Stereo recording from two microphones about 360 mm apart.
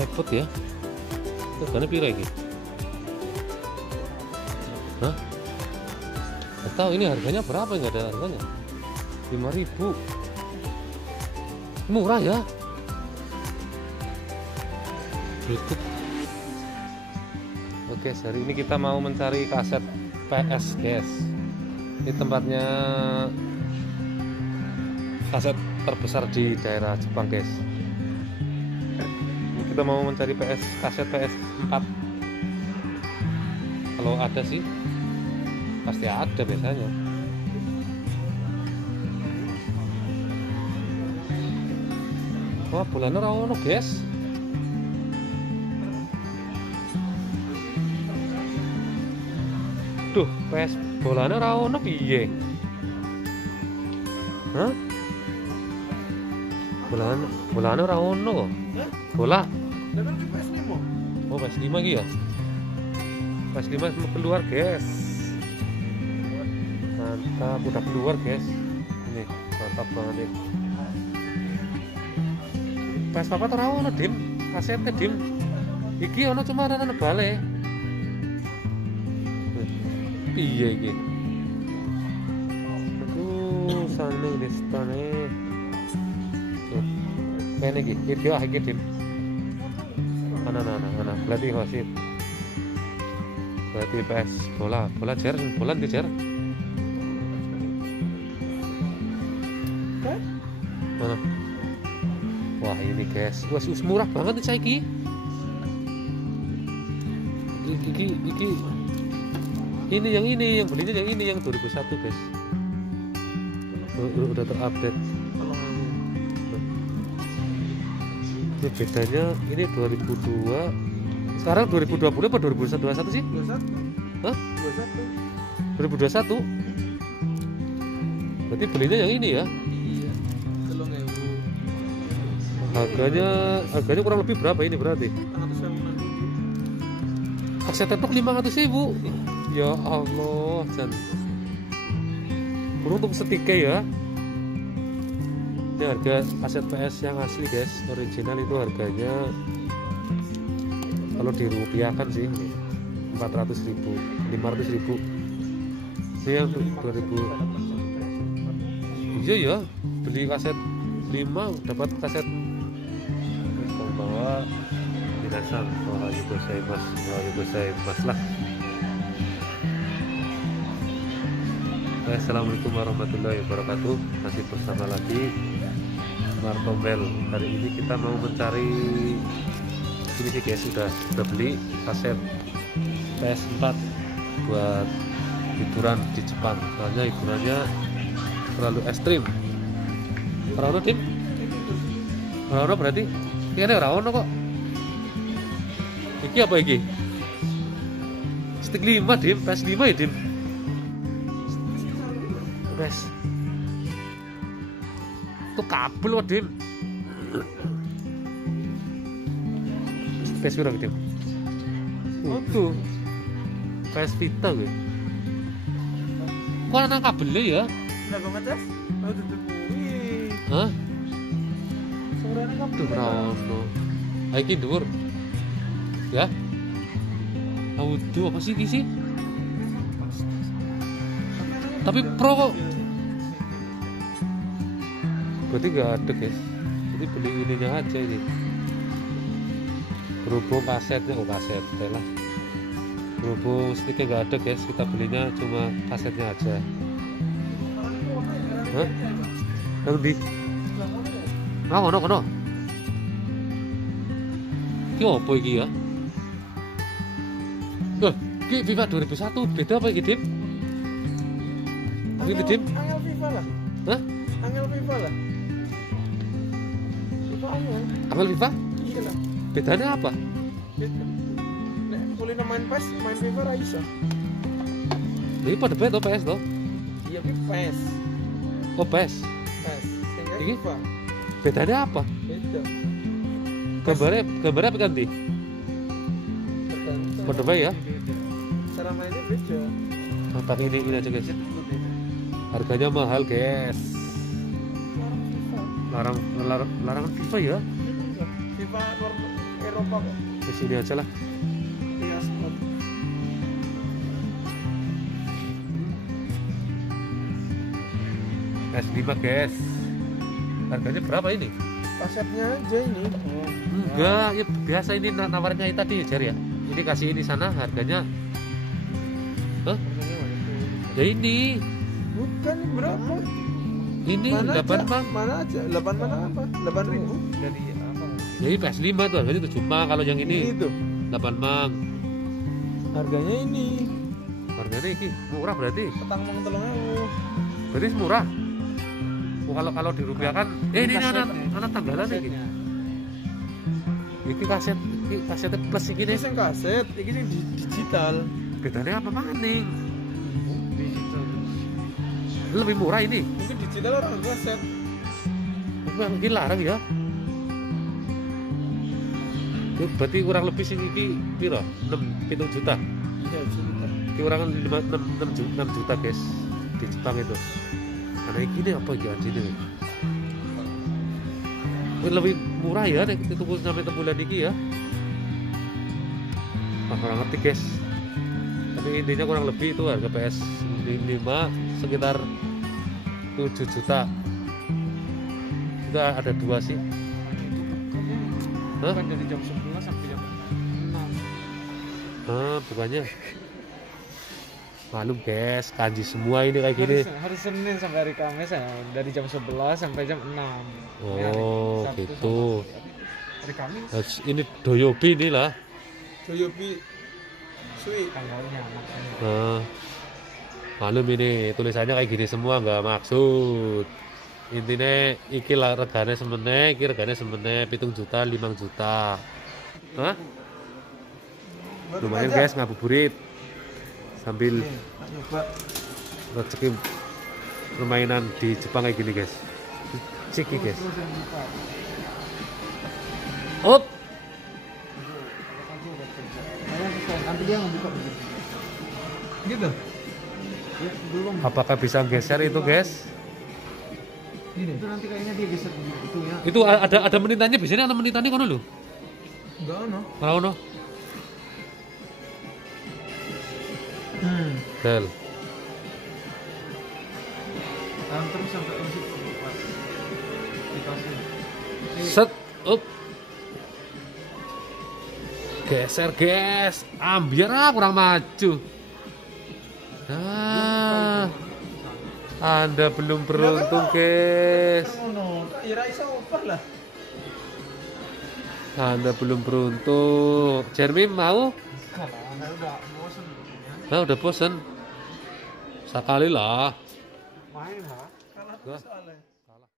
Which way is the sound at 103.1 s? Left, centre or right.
Centre.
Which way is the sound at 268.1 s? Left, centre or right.
Centre.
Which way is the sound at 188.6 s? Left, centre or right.
Centre.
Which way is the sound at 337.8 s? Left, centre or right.
Centre.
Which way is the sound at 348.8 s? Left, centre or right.
Centre.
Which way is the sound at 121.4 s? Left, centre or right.
Centre.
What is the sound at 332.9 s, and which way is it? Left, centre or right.
Speech, centre.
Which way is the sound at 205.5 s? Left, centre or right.
Centre.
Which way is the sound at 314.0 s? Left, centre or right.
Centre.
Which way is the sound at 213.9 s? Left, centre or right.
Centre.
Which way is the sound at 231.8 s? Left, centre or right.
Centre.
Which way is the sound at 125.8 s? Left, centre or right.
Centre.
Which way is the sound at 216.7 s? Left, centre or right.
Centre.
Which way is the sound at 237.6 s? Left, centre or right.
Centre.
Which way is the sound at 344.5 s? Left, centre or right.
Centre.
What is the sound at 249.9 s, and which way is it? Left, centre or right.
Speech, centre.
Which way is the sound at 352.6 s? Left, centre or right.
Centre.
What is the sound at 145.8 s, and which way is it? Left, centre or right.
Speech, centre.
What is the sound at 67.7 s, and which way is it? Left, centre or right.
Speech, centre.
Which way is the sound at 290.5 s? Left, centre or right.
Centre.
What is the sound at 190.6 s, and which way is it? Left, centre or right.
Speech, centre.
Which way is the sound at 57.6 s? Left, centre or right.
Centre.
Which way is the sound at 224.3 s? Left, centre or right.
Centre.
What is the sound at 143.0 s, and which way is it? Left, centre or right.
Speech, centre.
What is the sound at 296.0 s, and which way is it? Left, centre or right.
Speech, centre.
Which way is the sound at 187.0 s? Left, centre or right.
Centre.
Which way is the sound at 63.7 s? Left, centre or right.
Centre.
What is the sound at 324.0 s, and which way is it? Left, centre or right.
Speech, centre.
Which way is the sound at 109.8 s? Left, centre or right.
Centre.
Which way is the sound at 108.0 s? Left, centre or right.
Centre.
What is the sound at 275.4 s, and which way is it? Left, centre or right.
Speech, centre.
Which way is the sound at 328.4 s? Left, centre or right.
Centre.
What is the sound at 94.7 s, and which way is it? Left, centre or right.
Speech, centre.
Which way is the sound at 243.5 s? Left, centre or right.
Centre.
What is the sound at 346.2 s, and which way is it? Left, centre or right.
Speech, centre.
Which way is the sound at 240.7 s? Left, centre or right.
Centre.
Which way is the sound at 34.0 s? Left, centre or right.
Centre.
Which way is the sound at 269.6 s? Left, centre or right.
Centre.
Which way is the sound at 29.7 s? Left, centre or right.
Centre.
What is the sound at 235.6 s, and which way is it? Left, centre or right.
Speech, centre.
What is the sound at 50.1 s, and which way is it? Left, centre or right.
Speech, centre.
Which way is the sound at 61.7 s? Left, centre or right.
Centre.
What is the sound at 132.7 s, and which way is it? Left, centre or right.
Speech, centre.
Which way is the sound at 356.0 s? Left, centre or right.
Centre.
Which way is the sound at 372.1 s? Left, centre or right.
Centre.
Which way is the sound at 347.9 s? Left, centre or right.
Centre.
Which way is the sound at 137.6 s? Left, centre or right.
Centre.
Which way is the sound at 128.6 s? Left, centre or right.
Centre.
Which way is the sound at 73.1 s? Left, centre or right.
Centre.